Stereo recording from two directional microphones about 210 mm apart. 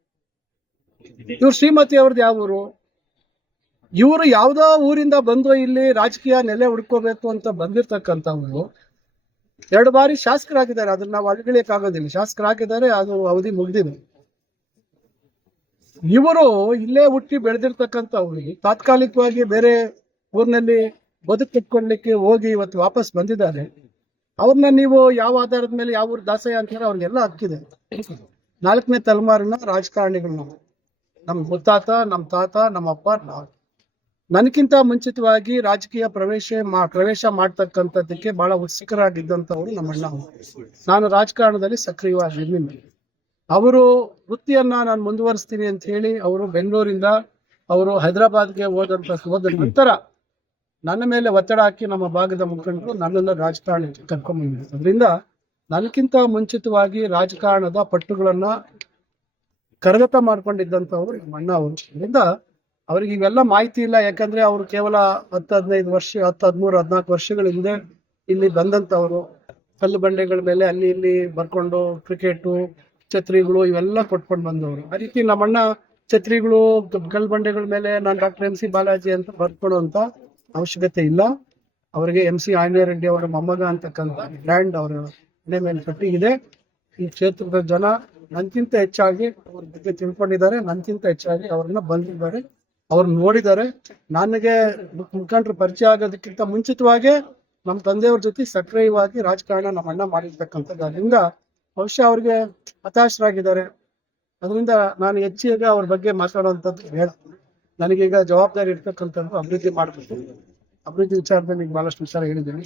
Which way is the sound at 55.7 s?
10° right (ahead or behind).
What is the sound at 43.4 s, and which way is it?
Speech, 15° right (ahead or behind).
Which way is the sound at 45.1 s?
15° right (ahead or behind).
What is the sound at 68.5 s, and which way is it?
Speech, 15° right (ahead or behind).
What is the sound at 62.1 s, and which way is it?
Speech, 10° right (ahead or behind).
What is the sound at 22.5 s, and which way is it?
Speech, 15° right (ahead or behind).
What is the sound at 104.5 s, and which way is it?
Speech, 15° right (ahead or behind).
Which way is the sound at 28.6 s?
15° right (ahead or behind).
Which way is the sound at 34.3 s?
15° right (ahead or behind).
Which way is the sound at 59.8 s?
10° right (ahead or behind).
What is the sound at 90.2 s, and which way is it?
Speech, 15° right (ahead or behind).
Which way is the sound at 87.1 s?
10° right (ahead or behind).